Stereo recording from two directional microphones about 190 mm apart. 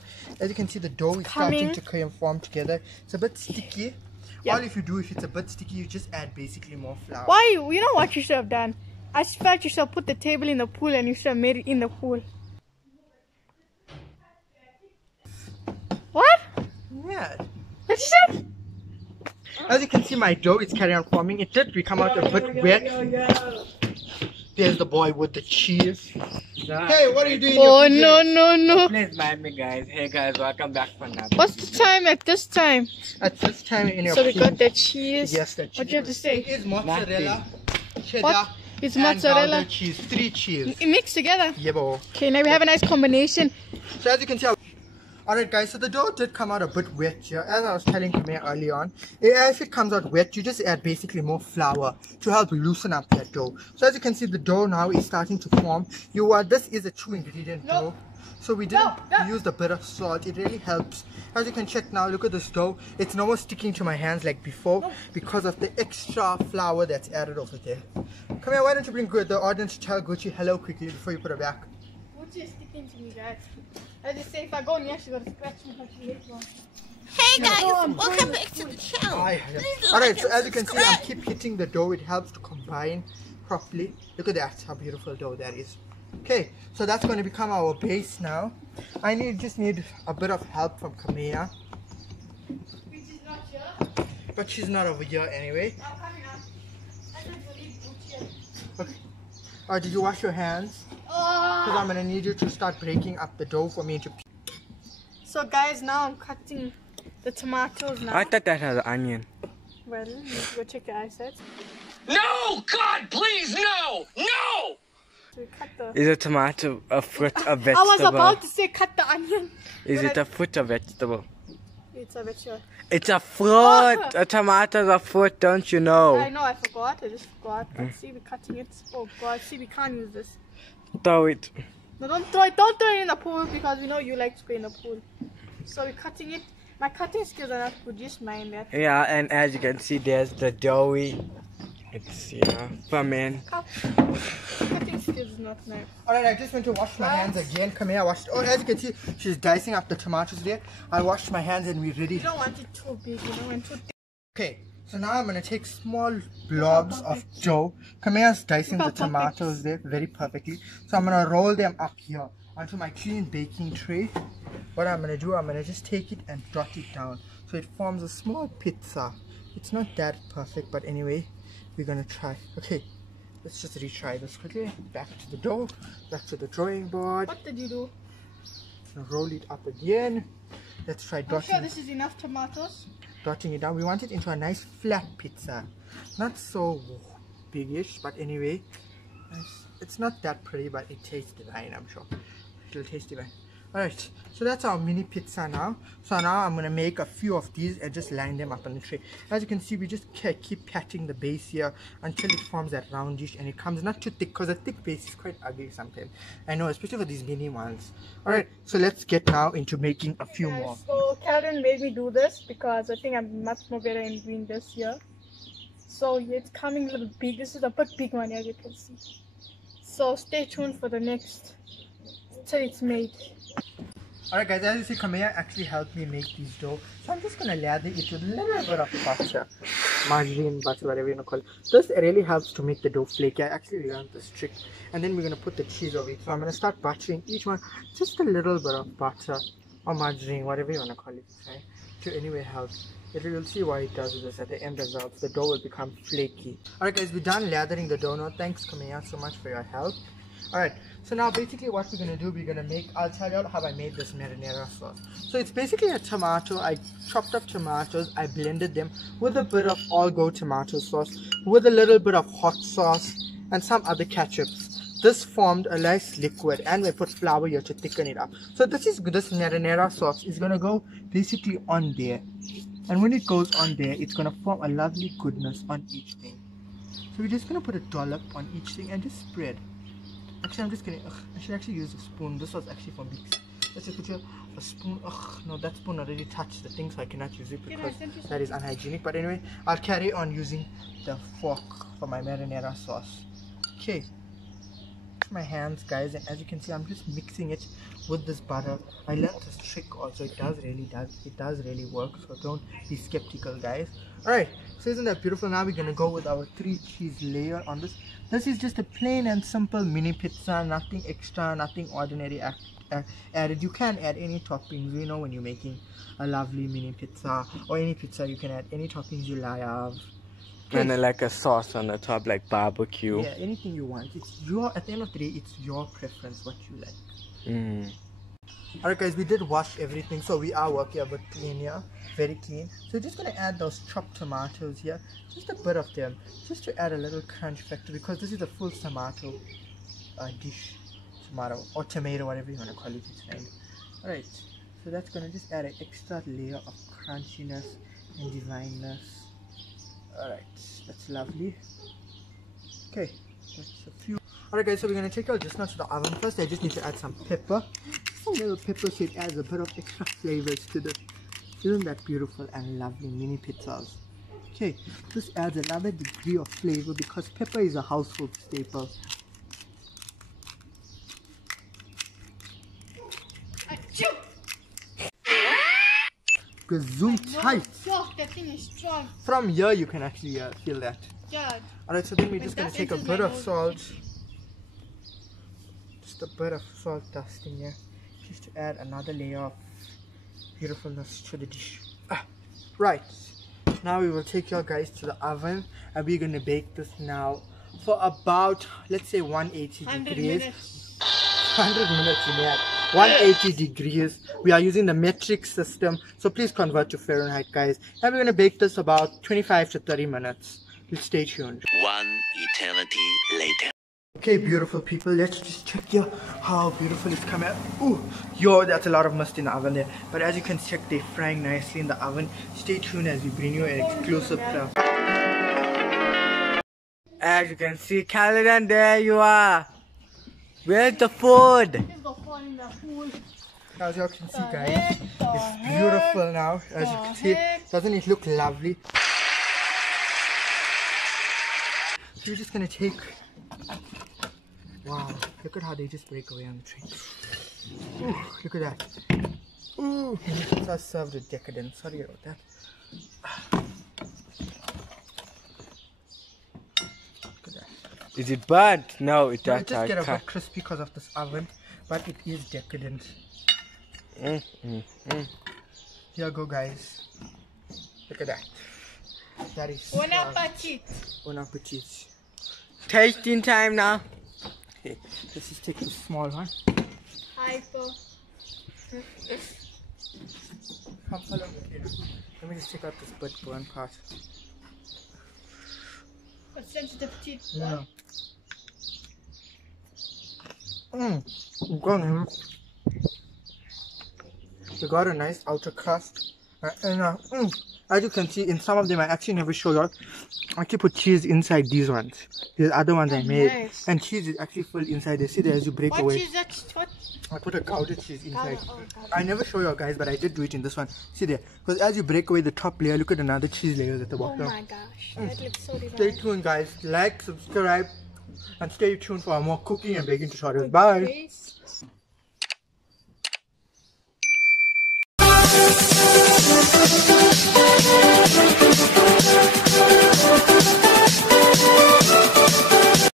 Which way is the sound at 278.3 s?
Centre (ahead or behind).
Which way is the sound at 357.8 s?
5° left (ahead or behind).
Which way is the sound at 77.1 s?
5° right (ahead or behind).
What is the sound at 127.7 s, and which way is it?
Speech, 10° left (ahead or behind).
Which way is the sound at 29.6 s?
Centre (ahead or behind).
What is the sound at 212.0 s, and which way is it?
Speech, 15° left (ahead or behind).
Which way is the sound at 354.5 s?
5° left (ahead or behind).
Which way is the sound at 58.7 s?
20° right (ahead or behind).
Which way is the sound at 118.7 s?
25° left (ahead or behind).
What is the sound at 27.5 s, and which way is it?
Speech, 20° left (ahead or behind).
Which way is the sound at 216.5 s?
20° left (ahead or behind).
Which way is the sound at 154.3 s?
Centre (ahead or behind).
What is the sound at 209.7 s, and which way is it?
Speech, 5° right (ahead or behind).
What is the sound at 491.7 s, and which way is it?
Speech, centre (ahead or behind).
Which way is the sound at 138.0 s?
5° left (ahead or behind).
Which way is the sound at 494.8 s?
15° right (ahead or behind).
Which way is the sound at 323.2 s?
25° right (ahead or behind).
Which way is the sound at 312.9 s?
15° left (ahead or behind).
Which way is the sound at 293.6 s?
5° left (ahead or behind).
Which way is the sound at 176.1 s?
20° right (ahead or behind).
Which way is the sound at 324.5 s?
10° right (ahead or behind).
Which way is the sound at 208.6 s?
5° left (ahead or behind).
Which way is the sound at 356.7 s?
5° right (ahead or behind).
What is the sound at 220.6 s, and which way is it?
Speech, 20° left (ahead or behind).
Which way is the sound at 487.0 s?
55° left (ahead or behind).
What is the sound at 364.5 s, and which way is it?
Speech, 5° right (ahead or behind).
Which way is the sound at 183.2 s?
25° right (ahead or behind).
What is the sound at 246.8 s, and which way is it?
Speech, centre (ahead or behind).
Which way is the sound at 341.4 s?
Centre (ahead or behind).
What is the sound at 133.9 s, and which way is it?
A woman's voice, 45° right (ahead or behind).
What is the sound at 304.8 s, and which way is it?
Speech, 20° left (ahead or behind).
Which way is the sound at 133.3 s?
20° right (ahead or behind).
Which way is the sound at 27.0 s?
40° left (ahead or behind).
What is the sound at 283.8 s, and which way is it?
Cutlery, 20° left (ahead or behind).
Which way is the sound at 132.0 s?
15° left (ahead or behind).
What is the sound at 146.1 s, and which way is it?
Speech, 60° right (ahead or behind).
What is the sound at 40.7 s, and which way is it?
Speech, centre (ahead or behind).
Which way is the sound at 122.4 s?
5° left (ahead or behind).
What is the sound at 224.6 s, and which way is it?
Speech, centre (ahead or behind).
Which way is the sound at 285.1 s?
5° left (ahead or behind).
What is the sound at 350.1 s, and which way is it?
Speech, 20° right (ahead or behind).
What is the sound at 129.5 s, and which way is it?
A woman's voice, 25° left (ahead or behind).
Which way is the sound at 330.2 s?
15° right (ahead or behind).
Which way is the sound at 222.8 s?
Centre (ahead or behind).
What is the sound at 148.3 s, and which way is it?
Speech, 5° left (ahead or behind).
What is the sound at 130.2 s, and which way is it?
Speech, 5° left (ahead or behind).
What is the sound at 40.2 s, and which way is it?
Speech, 20° left (ahead or behind).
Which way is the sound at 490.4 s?
5° left (ahead or behind).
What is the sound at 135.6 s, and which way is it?
Speech, 20° left (ahead or behind).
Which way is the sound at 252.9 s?
20° left (ahead or behind).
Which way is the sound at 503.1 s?
Centre (ahead or behind).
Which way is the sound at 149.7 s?
10° right (ahead or behind).